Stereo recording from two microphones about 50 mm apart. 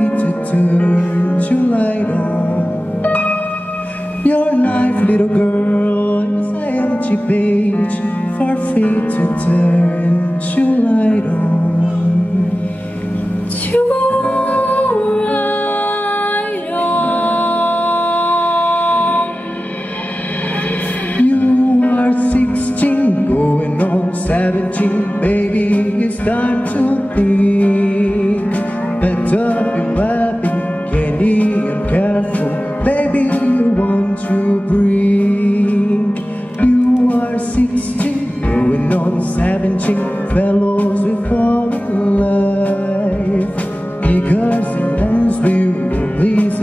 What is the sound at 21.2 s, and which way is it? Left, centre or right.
Music, left.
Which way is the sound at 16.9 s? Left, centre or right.
Left.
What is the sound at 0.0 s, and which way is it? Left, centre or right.
Music, left.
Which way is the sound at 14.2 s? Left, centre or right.
Centre.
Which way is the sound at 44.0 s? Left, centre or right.
Left.